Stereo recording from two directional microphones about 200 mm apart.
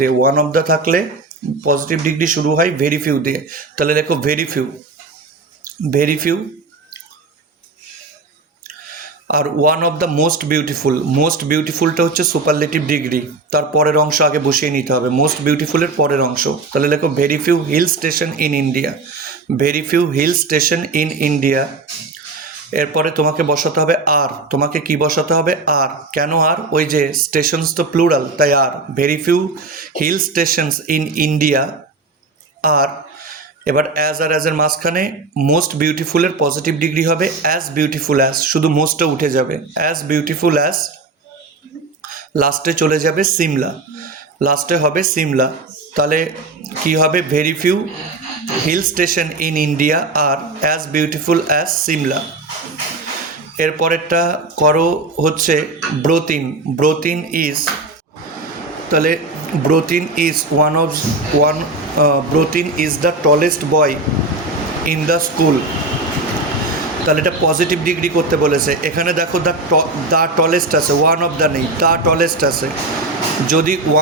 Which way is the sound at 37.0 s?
45° right (ahead or behind).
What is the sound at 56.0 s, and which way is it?
A man's voice, 40° right (ahead or behind).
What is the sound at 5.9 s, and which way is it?
Speech, 45° right (ahead or behind).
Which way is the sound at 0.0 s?
45° right (ahead or behind).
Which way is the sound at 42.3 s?
45° right (ahead or behind).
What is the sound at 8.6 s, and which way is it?
Speech, 45° right (ahead or behind).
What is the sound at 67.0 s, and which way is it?
A man's voice, 45° right (ahead or behind).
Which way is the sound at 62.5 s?
45° right (ahead or behind).